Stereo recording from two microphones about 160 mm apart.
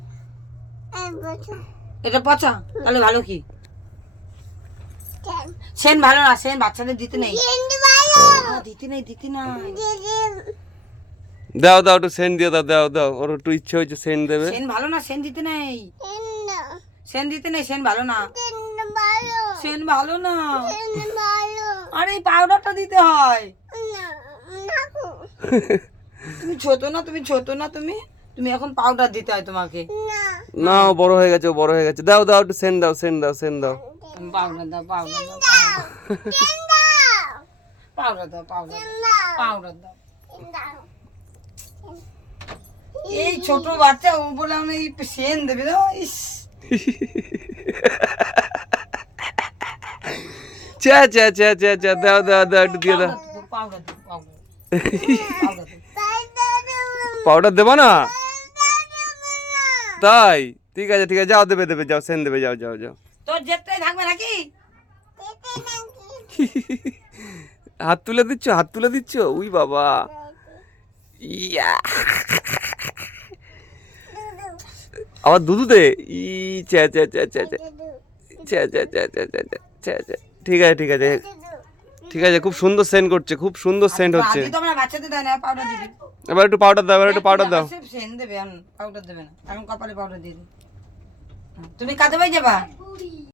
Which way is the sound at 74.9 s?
10° left (ahead or behind).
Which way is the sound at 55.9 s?
20° right (ahead or behind).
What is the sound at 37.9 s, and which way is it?
A man's voice, 25° right (ahead or behind).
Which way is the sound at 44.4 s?
20° right (ahead or behind).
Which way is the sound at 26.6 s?
15° right (ahead or behind).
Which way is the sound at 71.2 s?
10° left (ahead or behind).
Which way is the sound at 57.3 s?
15° left (ahead or behind).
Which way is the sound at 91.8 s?
20° right (ahead or behind).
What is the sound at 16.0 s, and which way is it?
Babbling, 25° right (ahead or behind).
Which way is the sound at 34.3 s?
35° right (ahead or behind).